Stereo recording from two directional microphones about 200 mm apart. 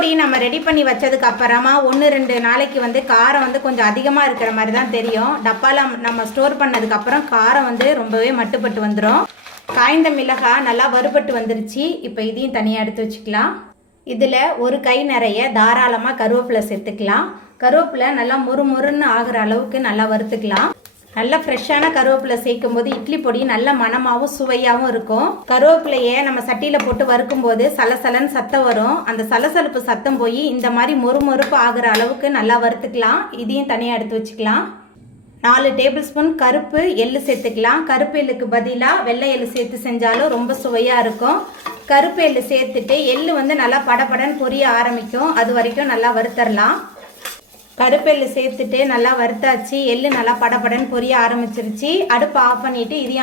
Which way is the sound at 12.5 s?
45° left (ahead or behind).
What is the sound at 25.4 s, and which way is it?
A woman's voice, 30° left (ahead or behind).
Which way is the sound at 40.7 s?
40° left (ahead or behind).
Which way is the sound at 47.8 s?
30° left (ahead or behind).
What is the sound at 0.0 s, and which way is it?
A woman's voice, 40° left (ahead or behind).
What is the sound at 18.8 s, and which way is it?
A woman's voice, 40° left (ahead or behind).